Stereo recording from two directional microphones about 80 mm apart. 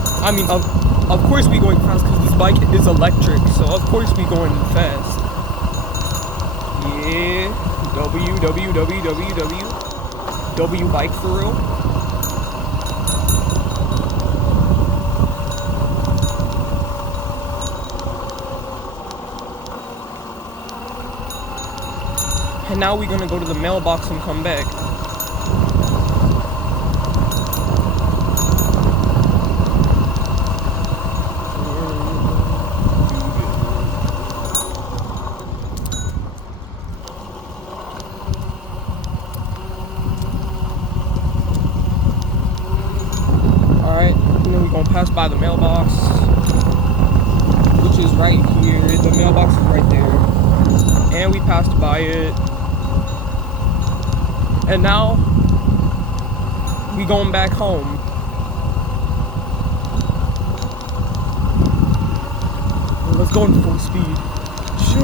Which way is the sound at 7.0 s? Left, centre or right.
Right.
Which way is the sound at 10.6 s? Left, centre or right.
Right.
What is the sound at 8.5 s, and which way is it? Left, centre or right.
Speech, centre.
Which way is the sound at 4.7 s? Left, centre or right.
Right.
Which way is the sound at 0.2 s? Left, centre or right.
Centre.